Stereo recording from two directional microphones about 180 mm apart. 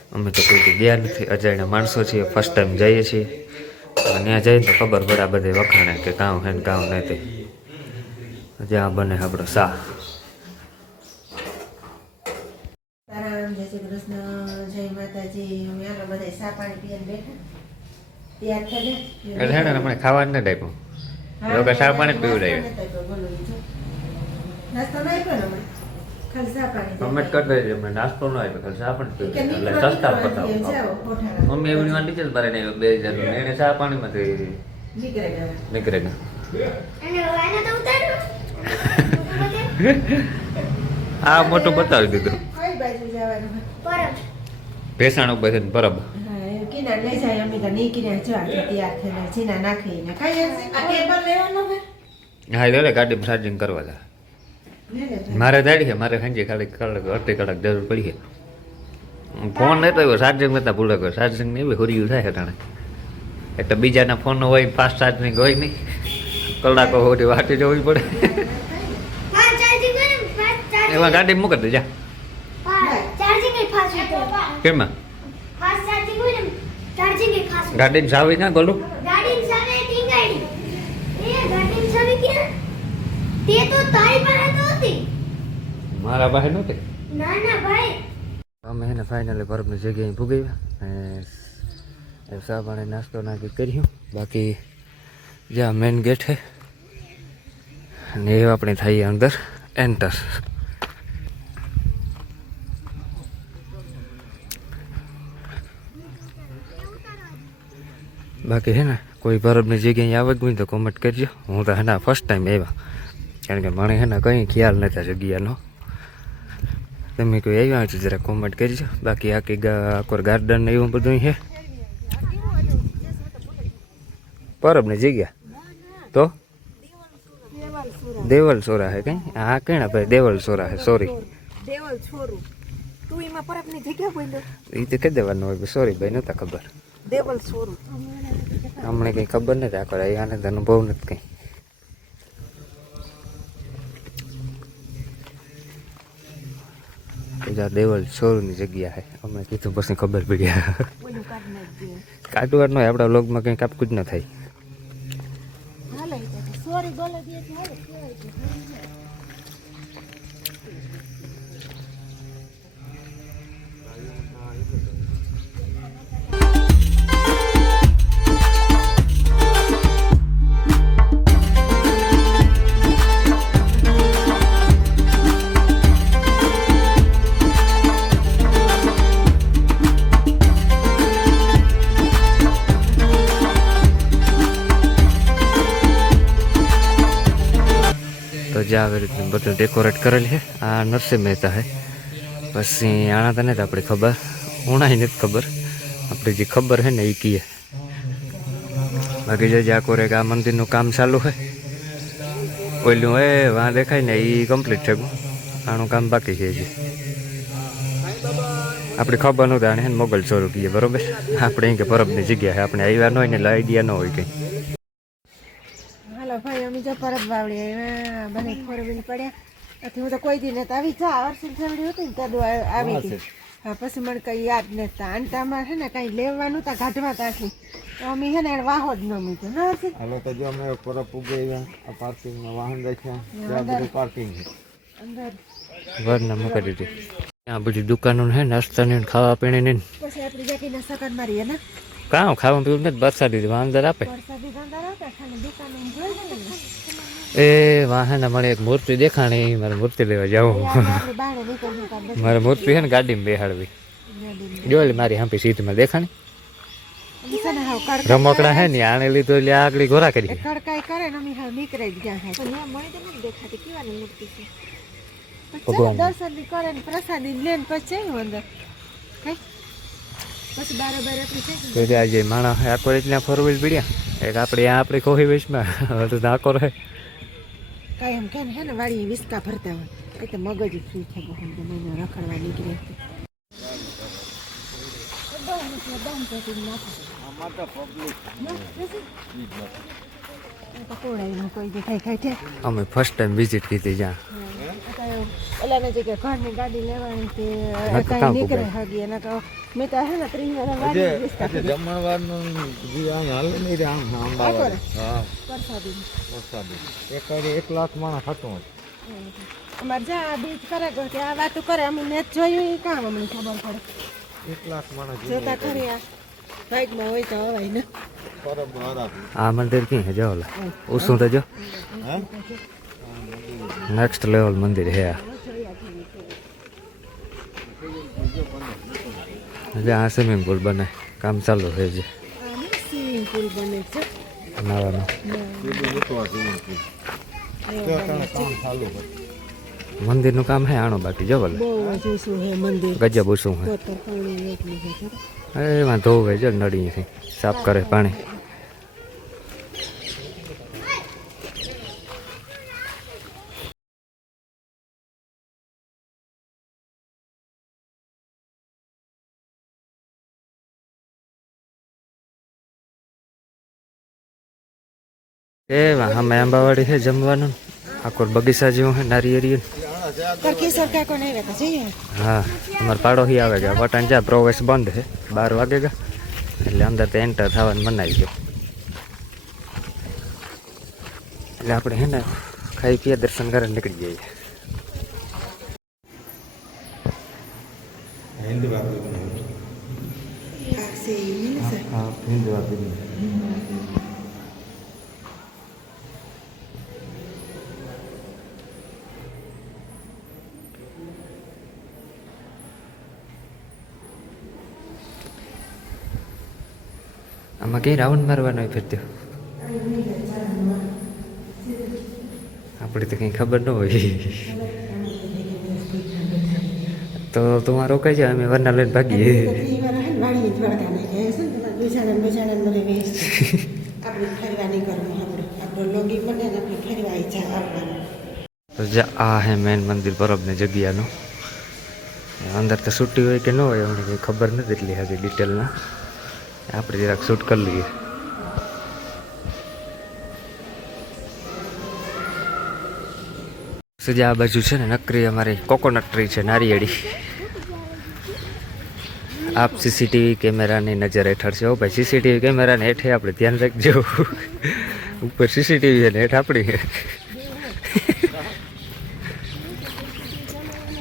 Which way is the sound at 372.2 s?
Centre (ahead or behind).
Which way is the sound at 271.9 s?
15° left (ahead or behind).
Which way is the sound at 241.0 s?
10° right (ahead or behind).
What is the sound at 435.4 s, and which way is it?
A man's voice, 5° right (ahead or behind).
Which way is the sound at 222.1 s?
5° right (ahead or behind).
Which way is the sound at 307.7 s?
20° left (ahead or behind).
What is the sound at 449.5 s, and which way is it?
Speech, 5° right (ahead or behind).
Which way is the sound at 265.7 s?
20° right (ahead or behind).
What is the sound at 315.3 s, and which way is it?
Speech, 40° right (ahead or behind).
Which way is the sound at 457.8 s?
5° right (ahead or behind).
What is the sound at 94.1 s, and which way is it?
Speech, 25° right (ahead or behind).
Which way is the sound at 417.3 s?
Centre (ahead or behind).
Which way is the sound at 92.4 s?
10° right (ahead or behind).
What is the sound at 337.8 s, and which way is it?
Speech, 65° right (ahead or behind).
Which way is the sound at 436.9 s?
Centre (ahead or behind).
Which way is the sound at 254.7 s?
20° right (ahead or behind).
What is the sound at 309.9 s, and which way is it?
Speech, 5° right (ahead or behind).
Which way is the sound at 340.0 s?
10° right (ahead or behind).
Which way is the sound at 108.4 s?
15° right (ahead or behind).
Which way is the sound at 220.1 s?
15° right (ahead or behind).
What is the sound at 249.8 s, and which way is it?
Speech, 10° right (ahead or behind).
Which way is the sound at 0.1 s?
5° left (ahead or behind).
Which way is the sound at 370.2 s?
55° right (ahead or behind).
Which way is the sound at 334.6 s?
5° right (ahead or behind).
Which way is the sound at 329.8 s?
5° left (ahead or behind).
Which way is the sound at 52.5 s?
Centre (ahead or behind).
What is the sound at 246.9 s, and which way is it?
Speech, 10° right (ahead or behind).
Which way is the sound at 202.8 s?
5° left (ahead or behind).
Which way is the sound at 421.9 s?
80° right.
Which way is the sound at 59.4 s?
5° right (ahead or behind).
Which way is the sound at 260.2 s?
15° left (ahead or behind).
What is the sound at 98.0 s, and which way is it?
Speech, 15° right (ahead or behind).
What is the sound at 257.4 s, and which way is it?
Speech, 5° right (ahead or behind).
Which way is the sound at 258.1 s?
15° right (ahead or behind).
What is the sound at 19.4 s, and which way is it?
Speech, 5° right (ahead or behind).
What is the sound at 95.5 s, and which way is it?
Speech, centre (ahead or behind).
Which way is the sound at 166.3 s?
Centre (ahead or behind).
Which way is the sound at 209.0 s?
10° left (ahead or behind).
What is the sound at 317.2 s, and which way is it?
Speech, 60° right (ahead or behind).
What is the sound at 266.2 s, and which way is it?
Speech, 5° right (ahead or behind).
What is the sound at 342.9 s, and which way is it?
Speech, 5° right (ahead or behind).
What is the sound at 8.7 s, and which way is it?
Speech, 5° left (ahead or behind).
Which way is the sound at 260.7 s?
5° right (ahead or behind).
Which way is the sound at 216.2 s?
Centre (ahead or behind).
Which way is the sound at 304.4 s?
40° left (ahead or behind).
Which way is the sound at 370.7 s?
35° right (ahead or behind).